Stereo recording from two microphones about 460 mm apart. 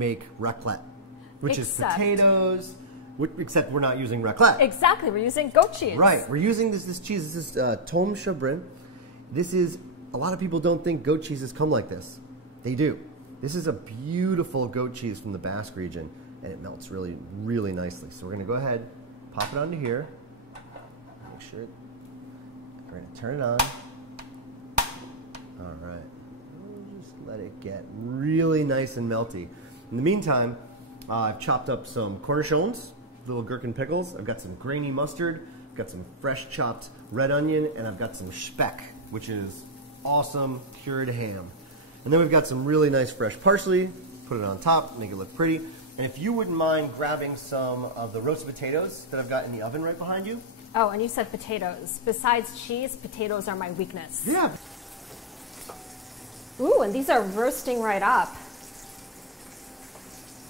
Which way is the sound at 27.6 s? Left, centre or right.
Right.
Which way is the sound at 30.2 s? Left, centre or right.
Right.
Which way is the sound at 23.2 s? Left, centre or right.
Right.